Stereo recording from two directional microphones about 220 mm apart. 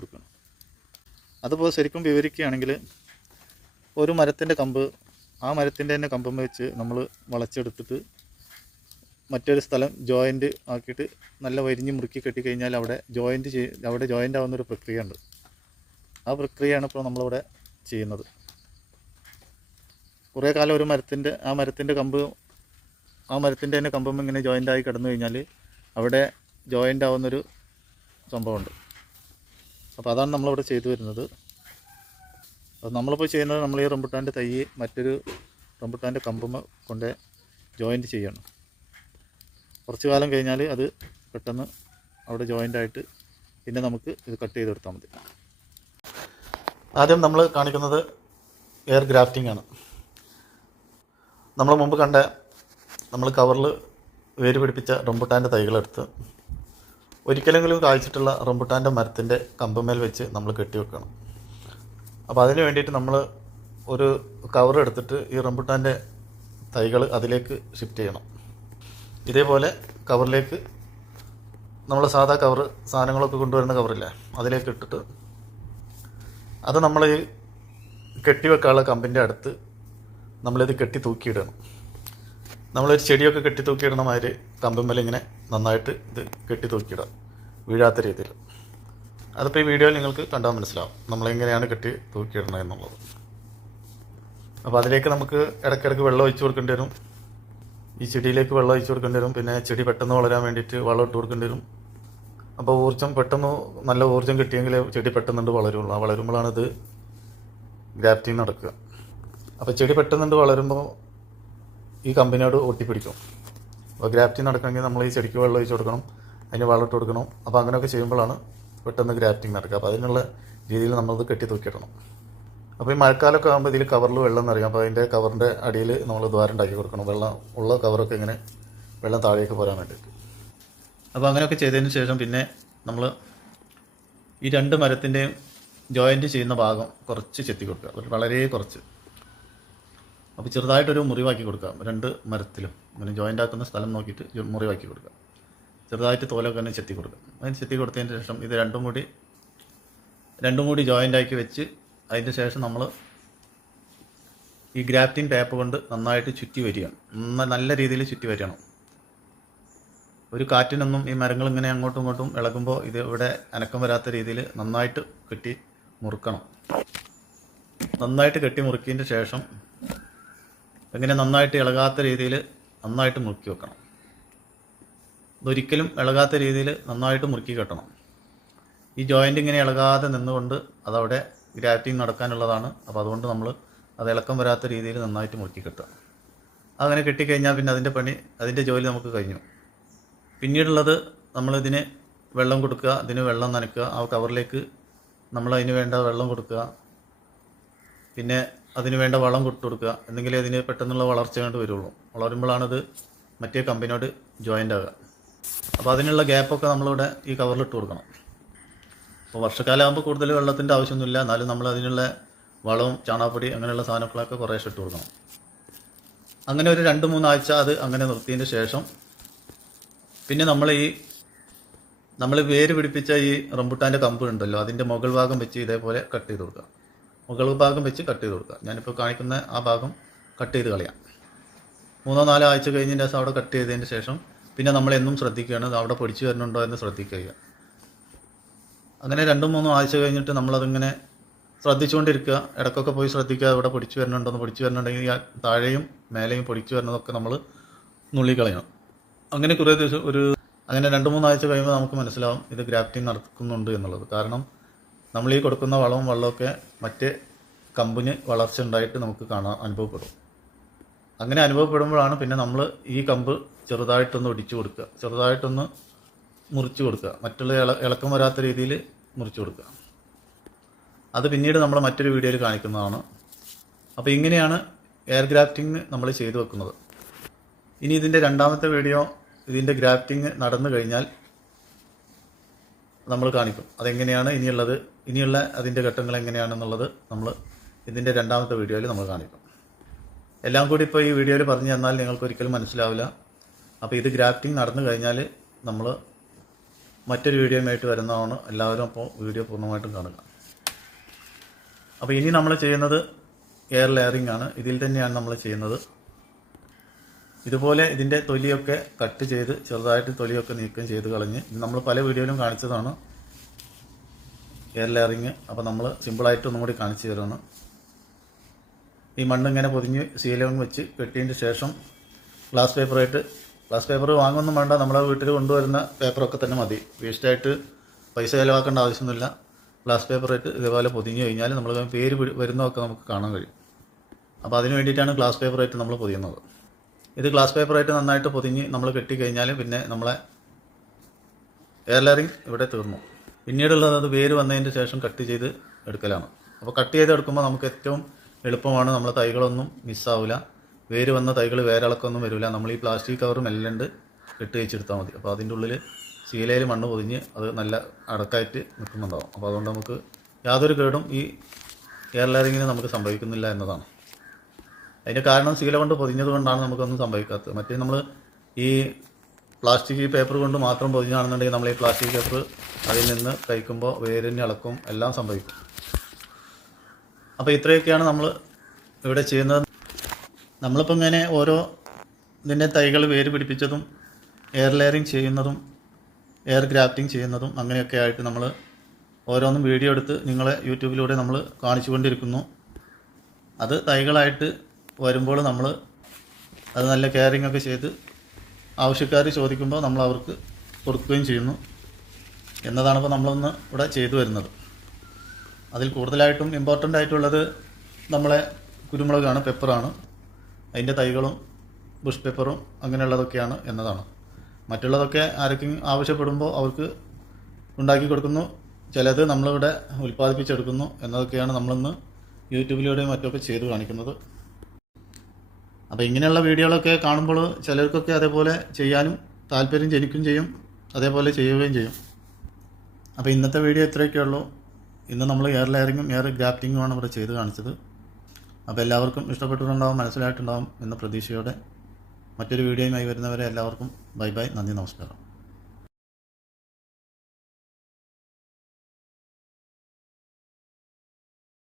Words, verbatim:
കൊടുക്കണം. അതിപ്പോൾ ശരിക്കും വിവരിക്കുകയാണെങ്കിൽ ഒരു മരത്തിൻ്റെ കമ്പ് ആ മരത്തിൻ്റെ തന്നെ കമ്പം വെച്ച് നമ്മൾ വളച്ചെടുത്തിട്ട് മറ്റൊരു സ്ഥലം ജോയിൻ്റ് ആക്കിയിട്ട് നല്ല വരിഞ്ഞ് മുറുക്കി കെട്ടിക്കഴിഞ്ഞാൽ അവിടെ ജോയിൻ്റ് ചെയ് അവിടെ ജോയിൻ്റ് ആവുന്നൊരു പ്രക്രിയ ഉണ്ട്. ആ പ്രക്രിയയാണ് ഇപ്പോൾ നമ്മളിവിടെ ചെയ്യുന്നത്. കുറേ കാലം ഒരു മരത്തിൻ്റെ ആ മരത്തിൻ്റെ കമ്പ് ആ മരത്തിൻ്റെ തന്നെ കമ്പം ഇങ്ങനെ ജോയിൻ്റ് ആയി കിടന്നു കഴിഞ്ഞാൽ അവിടെ ജോയിൻ്റ് ആവുന്നൊരു സംഭവമുണ്ട്. അപ്പോൾ അതാണ് നമ്മളിവിടെ ചെയ്തു വരുന്നത്. അത് നമ്മളിപ്പോൾ ചെയ്യുന്നത് നമ്മൾ ഈ റംബുട്ടാൻ്റെ തൈ മറ്റൊരു റംബുട്ടാൻ്റെ കമ്പും കൊണ്ട് ജോയിൻ്റ് ചെയ്യണം. കുറച്ച് കാലം കഴിഞ്ഞാൽ അത് പെട്ടെന്ന് അവിടെ ജോയിൻ്റ് ആയിട്ട് പിന്നെ നമുക്ക് ഇത് കട്ട് ചെയ്തെടുത്താൽ മതി. ആദ്യം നമ്മൾ കാണിക്കുന്നത് എയർ ഗ്രാഫ്റ്റിംഗ് ആണ്. നമ്മൾ മുമ്പ് കണ്ട നമ്മൾ കവറിൽ വേര് പിടിപ്പിച്ച റംബുട്ടാൻ്റെ തൈകളെടുത്ത് ഒരിക്കലെങ്കിലും കായ്ച്ചിട്ടുള്ള റംബുട്ടാൻ്റെ മരത്തിൻ്റെ കമ്പുമേൽ വെച്ച് നമ്മൾ കെട്ടി വെക്കണം. അപ്പോൾ അതിന് വേണ്ടിയിട്ട് നമ്മൾ ഒരു കവർ എടുത്തിട്ട് ഈ റംബുട്ടാൻ്റെ തൈകൾ അതിലേക്ക് ഷിഫ്റ്റ് ചെയ്യണം. ഇതേപോലെ കവറിലേക്ക് നമ്മൾ സാധാ കവർ സാധനങ്ങളൊക്കെ കൊണ്ടുവരുന്ന കവറില്ലേ അതിലേക്ക് ഇട്ടിട്ട് അത് നമ്മൾ ഈ കെട്ടിവെക്കാനുള്ള കമ്പിൻ്റെ അടുത്ത് നമ്മളിത് കെട്ടി തൂക്കിയിടണം. നമ്മളൊരു ചെടിയൊക്കെ കെട്ടി തൂക്കിയിടണ മാതിരി കമ്പുമ്മേൽ ഇങ്ങനെ നന്നായിട്ട് ഇത് കെട്ടി തൂക്കിയിടാം, വീഴാത്ത രീതിയിൽ. അതിപ്പോൾ ഈ വീഡിയോയിൽ നിങ്ങൾക്ക് കണ്ടാൽ മനസ്സിലാവും നമ്മളെങ്ങനെയാണ് കെട്ടി തൂക്കിയിടണത് എന്നുള്ളത്. അപ്പോൾ അതിലേക്ക് നമുക്ക് ഇടയ്ക്കിടയ്ക്ക് വെള്ളം ഒഴിച്ച് കൊടുക്കേണ്ടി വരും. ഈ ചെടിയിലേക്ക് വെള്ളം ഒഴിച്ച് കൊടുക്കേണ്ടി വരും. പിന്നെ ചെടി പെട്ടെന്ന് വളരാൻ വേണ്ടിയിട്ട് വളം ഇട്ട് കൊടുക്കേണ്ടി വരും. അപ്പോൾ ഊർജ്ജം പെട്ടെന്ന് നല്ല ഊർജ്ജം കിട്ടിയെങ്കിൽ ചെടി പെട്ടെന്നുണ്ട് വളരുള്ളൂ. ആ വളരുമ്പോഴാണിത് ഗ്രാഫ്റ്റിംഗ് നടക്കുക. അപ്പോൾ ചെടി പെട്ടെന്നുണ്ട് വളരുമ്പോൾ ഈ കമ്പിനോട് ഒട്ടിപ്പിടിക്കും. അപ്പോൾ ഗ്രാഫ്റ്റിംഗ് നടക്കണമെങ്കിൽ നമ്മൾ ഈ ചെടിക്ക് വെള്ളം ഒഴിച്ച് കൊടുക്കണം, അതിന് വളം ഇട്ട് കൊടുക്കണം. അപ്പോൾ അങ്ങനെയൊക്കെ ചെയ്യുമ്പോഴാണ് പെട്ടെന്ന് ഗ്രാഫ്റ്റിംഗ് നടക്കുക. അപ്പോൾ അതിനുള്ള രീതിയിൽ നമ്മളത് കെട്ടി തൂക്കിയിടണം. അപ്പോൾ ഈ മഴക്കാലമൊക്കെ ആകുമ്പോൾ ഇതിൽ കവറിൽ വെള്ളം നിറയും. അപ്പോൾ അതിൻ്റെ കവറിൻ്റെ അടിയിൽ നമ്മൾ ദ്വാരം ഉണ്ടാക്കി കൊടുക്കണം, വെള്ളം ഉള്ള കവറൊക്കെ ഇങ്ങനെ വെള്ളം താഴേക്ക് പോരാൻ വേണ്ടിയിട്ട്. അപ്പോൾ അങ്ങനെയൊക്കെ ചെയ്തതിന് ശേഷം പിന്നെ നമ്മൾ ഈ രണ്ട് മരത്തിൻ്റെയും ജോയിൻറ്റ് ചെയ്യുന്ന ഭാഗം കുറച്ച് ചെത്തി കൊടുക്കുക, വളരെ കുറച്ച്. അപ്പോൾ ചെറുതായിട്ടൊരു മുറിവാക്കി കൊടുക്കുക. രണ്ട് മരത്തിലും ഇങ്ങനെ ജോയിൻ്റ് ആക്കുന്ന സ്ഥലം നോക്കിയിട്ട് മുറിവാക്കി കൊടുക്കുക. ചെറുതായിട്ട് തോലൊക്കെ തന്നെ ചെത്തി കൊടുക്കുക. അതിന് ചെത്തി കൊടുത്തതിന് ശേഷം ഇത് രണ്ടും കൂടി രണ്ടും കൂടി ജോയിൻ്റ് ആക്കി വെച്ച് അതിന് ശേഷം നമ്മൾ ഈ ഗ്രാഫ്റ്റിംഗ് ടാപ്പ് കൊണ്ട് നന്നായിട്ട് ചുറ്റി വരികയാണ്. നല്ല രീതിയിൽ ചുറ്റി വരികയാണ്. ഒരു കാറ്റിനൊന്നും ഈ മരങ്ങൾ ഇങ്ങനെ അങ്ങോട്ടും ഇങ്ങോട്ടും ഇളകുമ്പോൾ ഇത് ഇവിടെ അനക്കം വരാത്ത രീതിയിൽ നന്നായിട്ട് കെട്ടി മുറുക്കണം. നന്നായിട്ട് കെട്ടി മുറുക്കിയതിൻ്റെ ശേഷം ഇങ്ങനെ നന്നായിട്ട് ഇളകാത്ത രീതിയിൽ നന്നായിട്ട് മുറുക്കി വെക്കണം. ഇതൊരിക്കലും ഇളകാത്ത രീതിയിൽ നന്നായിട്ട് മുറുക്കി കെട്ടണം. ഈ ജോയിൻ്റ് ഇങ്ങനെ ഇളകാതെ നിന്നുകൊണ്ട് അതവിടെ ഗ്രാഫ്റ്റിംഗ് നടക്കാനുള്ളതാണ്. അപ്പോൾ അതുകൊണ്ട് നമ്മൾ അത് ഇളക്കം വരാത്ത രീതിയിൽ നന്നായിട്ട് മുറുക്കി കെട്ടുക. അങ്ങനെ കെട്ടിക്കഴിഞ്ഞാൽ പിന്നെ അതിൻ്റെ പണി അതിൻ്റെ ജോലി നമുക്ക് കഴിഞ്ഞു. പിന്നീടുള്ളത് നമ്മളിതിന് വെള്ളം കൊടുക്കുക, ഇതിന് വെള്ളം നനയ്ക്കുക, ആ കവറിലേക്ക് നമ്മൾ അതിന് വേണ്ട വെള്ളം കൊടുക്കുക, പിന്നെ അതിന് വേണ്ട വളം കൊടുത്തു കൊടുക്കുക. എന്തെങ്കിലും അതിന് പെട്ടെന്നുള്ള വളർച്ച കൊണ്ട് വരുള്ളൂ. വളരുമ്പോഴാണിത് മറ്റേ കമ്പിനോട് ജോയിൻ്റ് ആകുക. അപ്പോൾ അതിനുള്ള ഗ്യാപ്പൊക്കെ നമ്മളിവിടെ ഈ കവറിലിട്ട് കൊടുക്കണം. അപ്പോൾ വർഷക്കാലം ആകുമ്പോൾ കൂടുതൽ വെള്ളത്തിൻ്റെ ആവശ്യമൊന്നുമില്ല, എന്നാലും നമ്മൾ അതിനുള്ള വളവും ചാണകപ്പൊടി അങ്ങനെയുള്ള സാധനങ്ങളൊക്കെ കുറേശ്ശെ ഇട്ട് കൊടുക്കണം. അങ്ങനെ ഒരു രണ്ട് മൂന്നാഴ്ച അത് അങ്ങനെ നിർത്തിയതിന് ശേഷം പിന്നെ നമ്മൾ ഈ നമ്മൾ വേര് പിടിപ്പിച്ച ഈ റംബുട്ടാൻ്റെ കമ്പ് ഉണ്ടല്ലോ അതിൻ്റെ മുകൾ ഭാഗം വെച്ച് ഇതേപോലെ കട്ട് ചെയ്ത് കൊടുക്കുക. മുകൾ ഭാഗം വെച്ച് കട്ട് ചെയ്ത് കൊടുക്കുക. ഞാനിപ്പോൾ കാണിക്കുന്ന ആ ഭാഗം കട്ട് ചെയ്ത് കളയാം. മൂന്നോ നാലോ ആഴ്ച കഴിഞ്ഞതിൻ്റെ ശേഷം അവിടെ കട്ട് ചെയ്തതിന് ശേഷം പിന്നെ നമ്മൾ എന്നും ശ്രദ്ധിക്കുകയാണ് അവിടെ പൊടിച്ചു വരുന്നുണ്ടോ എന്ന് ശ്രദ്ധിക്കുക. അങ്ങനെ രണ്ടും മൂന്നും ആഴ്ച കഴിഞ്ഞിട്ട് നമ്മളതിങ്ങനെ ശ്രദ്ധിച്ചുകൊണ്ടിരിക്കുക. ഇടയ്ക്കൊക്കെ പോയി ശ്രദ്ധിക്കുക, ഇവിടെ പൊടിച്ച് വരുന്നുണ്ടോന്ന്. പൊടിച്ച് വരുന്നുണ്ടെങ്കിൽ താഴെയും മേലെയും പൊടിച്ച് വരുന്നതൊക്കെ നമ്മൾ നുള്ളിക്കളയണം. അങ്ങനെ കുറേ ദിവസം ഒരു അങ്ങനെ രണ്ട് മൂന്നാഴ്ച കഴിയുമ്പോൾ നമുക്ക് മനസ്സിലാവും ഇത് ഗ്രാഫ്റ്റിംഗ് നടക്കുന്നുണ്ട് എന്നുള്ളത്. കാരണം നമ്മൾ ഈ കൊടുക്കുന്ന വളവും വെള്ളമൊക്കെ മറ്റേ കമ്പിന് വളർച്ച ഉണ്ടായിട്ട് നമുക്ക് കാണാൻ അനുഭവപ്പെടും. അങ്ങനെ അനുഭവപ്പെടുമ്പോഴാണ് പിന്നെ നമ്മൾ ഈ കമ്പ് ചെറുതായിട്ടൊന്ന് ഒടിച്ചു കൊടുക്കുക, ചെറുതായിട്ടൊന്ന് മുറിച്ച് കൊടുക്കുക, മറ്റുള്ള ഇള ഇളക്കം വരാത്ത രീതിയിൽ മുറിച്ച് കൊടുക്കുക. അത് പിന്നീട് നമ്മൾ മറ്റൊരു വീഡിയോയിൽ കാണിക്കുന്നതാണ്. അപ്പോൾ ഇങ്ങനെയാണ് എയർ ഗ്രാഫ്റ്റിംഗ് നമ്മൾ ചെയ്തു വെക്കുന്നത്. ഇനി ഇതിൻ്റെ രണ്ടാമത്തെ വീഡിയോ ഇതിൻ്റെ ഗ്രാഫ്റ്റിംഗ് നടന്നു കഴിഞ്ഞാൽ നമ്മൾ കാണിക്കും. അതെങ്ങനെയാണ് ഇനിയുള്ളത്, ഇനിയുള്ള അതിൻ്റെ ഘട്ടങ്ങൾ എങ്ങനെയാണെന്നുള്ളത് നമ്മൾ ഇതിൻ്റെ രണ്ടാമത്തെ വീഡിയോയിൽ നമ്മൾ കാണിക്കും. എല്ലാം കൂടി ഇപ്പോൾ ഈ വീഡിയോയിൽ പറഞ്ഞു തന്നാൽ നിങ്ങൾക്ക് ഒരിക്കലും മനസ്സിലാവില്ല. അപ്പോൾ ഇത് ഗ്രാഫ്റ്റിംഗ് നടന്നു കഴിഞ്ഞാൽ നമ്മൾ മറ്റൊരു വീഡിയോയുമായിട്ട് വരുന്നതാണ്. എല്ലാവരും അപ്പോൾ വീഡിയോ പൂർണ്ണമായിട്ടും കാണുക. അപ്പോൾ ഇനി നമ്മൾ ചെയ്യുന്നത് എയർ ലെയറിംഗ് ആണ്. ഇതിൽ തന്നെയാണ് നമ്മൾ ചെയ്യുന്നത്. ഇതുപോലെ ഇതിൻ്റെ തൊലിയൊക്കെ കട്ട് ചെയ്ത് ചെറുതായിട്ട് തൊലിയൊക്കെ നീക്കം ചെയ്ത് കളഞ്ഞ് ഇത് നമ്മൾ പല വീഡിയോയിലും കാണിച്ചതാണ് എയർ ലെയറിങ്. അപ്പോൾ നമ്മൾ സിമ്പിളായിട്ട് ഒന്നും കൂടി കാണിച്ചു തരുവാണ്. ഈ മണ്ണ് ഇങ്ങനെ പൊതിഞ്ഞ് സീലിംഗ് വെച്ച് കെട്ടിയതിന് ശേഷം ഗ്ലാസ് പേപ്പറായിട്ട്, ഗ്ലാസ് പേപ്പർ വാങ്ങൊന്നും വേണ്ട, നമ്മുടെ വീട്ടിൽ കൊണ്ടുവരുന്ന പേപ്പറൊക്കെ തന്നെ മതി. വേസ്റ്റായിട്ട് പൈസ ചിലവാക്കേണ്ട ആവശ്യമൊന്നുമില്ല. ഗ്ലാസ് പേപ്പറായിട്ട് ഇതേപോലെ പൊതിഞ്ഞ് കഴിഞ്ഞാൽ നമ്മൾ പേര് വരുന്നതൊക്കെ നമുക്ക് കാണാൻ കഴിയും. അപ്പോൾ അതിന് വേണ്ടിയിട്ടാണ് ഗ്ലാസ് പേപ്പറായിട്ട് നമ്മൾ പൊതിയുന്നത്. ഇത് ഗ്ലാസ് പേപ്പറായിട്ട് നന്നായിട്ട് പൊതിഞ്ഞ് നമ്മൾ കെട്ടിക്കഴിഞ്ഞാൽ പിന്നെ നമ്മളെ എയർ ലെയറിംഗ് ഇവിടെ തീർന്നു. പിന്നീടുള്ളത് അത് വേര് വന്നതിന് ശേഷം കട്ട് ചെയ്ത് എടുക്കലാണ്. അപ്പോൾ കട്ട് ചെയ്ത് എടുക്കുമ്പോൾ നമുക്ക് ഏറ്റവും എളുപ്പമാണ്. നമ്മളെ തൈകളൊന്നും മിസ്സാവില്ല. വേര് വന്ന തൈകൾ വേരിളക്കൊന്നും വരില്ല. നമ്മൾ ഈ പ്ലാസ്റ്റിക് കവർ മെല്ലണ്ട് കെട്ടി വെച്ചെടുത്താൽ മതി. അപ്പോൾ അതിൻ്റെ ഉള്ളിൽ ശീലയിൽ മണ്ണ് പൊതിഞ്ഞ് അത് നല്ല അടക്കായിട്ട് നിൽക്കുന്നുണ്ടാവും. അപ്പോൾ അതുകൊണ്ട് നമുക്ക് യാതൊരു കേടും ഈ എയർ ലെയറിങ്ങിന് നമുക്ക് സംഭവിക്കുന്നില്ല എന്നതാണ്. അതിൻ്റെ കാരണം ശീല കൊണ്ട് പൊതിഞ്ഞത് കൊണ്ടാണ് നമുക്കൊന്നും സംഭവിക്കാത്തത്. മറ്റേ നമ്മൾ ഈ പ്ലാസ്റ്റിക് പേപ്പർ കൊണ്ട് മാത്രം പൊതിഞ്ഞാണെന്നുണ്ടെങ്കിൽ നമ്മൾ ഈ പ്ലാസ്റ്റിക് പേപ്പർ അതിൽ നിന്ന് കഴിക്കുമ്പോൾ വേരിന് ഇളക്കും എല്ലാം സംഭവിക്കും. അപ്പോൾ ഇത്രയൊക്കെയാണ് നമ്മൾ ഇവിടെ ചെയ്യുന്നത്. നമ്മളിപ്പോൾ ഇങ്ങനെ ഓരോ ഇതിൻ്റെ തൈകൾ വേര് പിടിപ്പിച്ചതും എയർ ലെയറിങ് ചെയ്യുന്നതും എയർ ഗ്രാഫ്റ്റിംഗ് ചെയ്യുന്നതും അങ്ങനെയൊക്കെ ആയിട്ട് നമ്മൾ ഓരോന്നും വീഡിയോ എടുത്ത് നിങ്ങളെ യൂട്യൂബിലൂടെ നമ്മൾ കാണിച്ചു കൊണ്ടിരിക്കുന്നു. അത് തൈകളായിട്ട് വരുമ്പോൾ നമ്മൾ അത് നല്ല കെയറിംഗ് ഒക്കെ ചെയ്ത് ആവശ്യക്കാർ ചോദിക്കുമ്പോൾ നമ്മൾ അവർക്ക് കൊടുക്കുകയും ചെയ്യുന്നു എന്നതാണ് ഇപ്പോൾ നമ്മളൊന്ന് ഇവിടെ ചെയ്തു വരുന്നത്. അതിൽ കൂടുതലായിട്ടും ഇമ്പോർട്ടൻ്റ് ആയിട്ടുള്ളത് നമ്മളെ കുരുമുളകാണ്, പെപ്പറാണ്. അതിൻ്റെ തൈകളും ബുഷ് പെപ്പറും അങ്ങനെയുള്ളതൊക്കെയാണ് എന്നതാണ്. മറ്റുള്ളതൊക്കെ ആർക്കും ആവശ്യപ്പെടുമ്പോൾ അവർക്ക് ഉണ്ടാക്കി കൊടുക്കുന്നു, ചിലത് നമ്മളിവിടെ ഉൽപ്പാദിപ്പിച്ചെടുക്കുന്നു എന്നതൊക്കെയാണ് നമ്മളിന്ന് യൂട്യൂബിലൂടെയും മറ്റൊക്കെ ചെയ്ത് കാണിക്കുന്നത്. അപ്പോൾ ഇങ്ങനെയുള്ള വീഡിയോകളൊക്കെ കാണുമ്പോൾ ചിലർക്കൊക്കെ അതേപോലെ ചെയ്യാനും താല്പര്യം ജനിക്കുകയും ചെയ്യും, അതേപോലെ ചെയ്യുകയും ചെയ്യും. അപ്പോൾ ഇന്നത്തെ വീഡിയോ ഇത്രയൊക്കെ ഉള്ളൂ. ഇന്ന് നമ്മൾ എയർ ലെയറിങ്ങും എയർ ഗ്രാഫ്റ്റിങ്ങുമാണ് ഇവിടെ ചെയ്ത് കാണിച്ചത്. അപ്പോൾ എല്ലാവർക്കും ഇഷ്ടപ്പെട്ടിട്ടുണ്ടാവും, മനസ്സിലായിട്ടുണ്ടാവും എന്ന പ്രതീക്ഷയോടെ മറ്റൊരു വീഡിയോയുമായി വരുന്നവരെ എല്ലാവർക്കും ബൈ ബൈ, നന്ദി, നമസ്കാരം.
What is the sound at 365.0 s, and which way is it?
Speech, 5° left (ahead or behind).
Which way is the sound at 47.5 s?
Centre (ahead or behind).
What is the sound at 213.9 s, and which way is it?
Speech, 5° left (ahead or behind).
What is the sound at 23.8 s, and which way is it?
Speech, 5° right (ahead or behind).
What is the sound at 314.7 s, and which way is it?
Speech, 10° left (ahead or behind).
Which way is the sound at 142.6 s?
5° right (ahead or behind).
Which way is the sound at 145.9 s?
10° right (ahead or behind).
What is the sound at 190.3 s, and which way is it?
Speech, 5° right (ahead or behind).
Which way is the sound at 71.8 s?
5° right (ahead or behind).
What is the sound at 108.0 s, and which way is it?
A man's voice, 15° right (ahead or behind).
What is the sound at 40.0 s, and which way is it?
Speech, 5° right (ahead or behind).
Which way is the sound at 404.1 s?
Centre (ahead or behind).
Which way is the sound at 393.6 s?
Centre (ahead or behind).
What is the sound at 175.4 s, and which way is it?
Speech, 5° right (ahead or behind).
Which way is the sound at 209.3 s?
Centre (ahead or behind).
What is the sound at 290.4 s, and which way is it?
Speech, 5° left (ahead or behind).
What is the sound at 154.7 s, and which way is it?
A man's voice, 10° right (ahead or behind).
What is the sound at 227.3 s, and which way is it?
Speech, centre (ahead or behind).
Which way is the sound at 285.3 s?
10° left (ahead or behind).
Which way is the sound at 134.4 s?
5° right (ahead or behind).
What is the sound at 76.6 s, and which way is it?
Speech, centre (ahead or behind).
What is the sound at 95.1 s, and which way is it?
A man's voice, 5° right (ahead or behind).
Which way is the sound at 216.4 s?
Centre (ahead or behind).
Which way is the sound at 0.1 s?
5° right (ahead or behind).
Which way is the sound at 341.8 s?
5° left (ahead or behind).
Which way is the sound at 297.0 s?
10° left (ahead or behind).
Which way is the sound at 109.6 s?
25° right (ahead or behind).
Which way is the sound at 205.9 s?
10° right (ahead or behind).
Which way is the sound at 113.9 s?
15° right (ahead or behind).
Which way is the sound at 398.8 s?
Centre (ahead or behind).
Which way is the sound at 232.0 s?
5° left (ahead or behind).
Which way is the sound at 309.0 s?
10° left (ahead or behind).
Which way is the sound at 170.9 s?
5° right (ahead or behind).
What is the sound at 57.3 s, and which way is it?
Speech, 5° left (ahead or behind).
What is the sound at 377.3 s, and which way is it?
Speech, 5° left (ahead or behind).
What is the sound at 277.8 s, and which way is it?
Speech, 5° left (ahead or behind).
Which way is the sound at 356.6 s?
5° left (ahead or behind).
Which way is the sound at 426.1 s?
Centre (ahead or behind).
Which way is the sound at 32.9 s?
Centre (ahead or behind).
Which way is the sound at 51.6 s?
5° left (ahead or behind).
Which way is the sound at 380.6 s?
Centre (ahead or behind).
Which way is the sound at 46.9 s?
5° left (ahead or behind).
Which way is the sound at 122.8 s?
20° right (ahead or behind).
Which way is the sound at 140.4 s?
10° right (ahead or behind).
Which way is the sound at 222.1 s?
Centre (ahead or behind).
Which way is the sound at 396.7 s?
Centre (ahead or behind).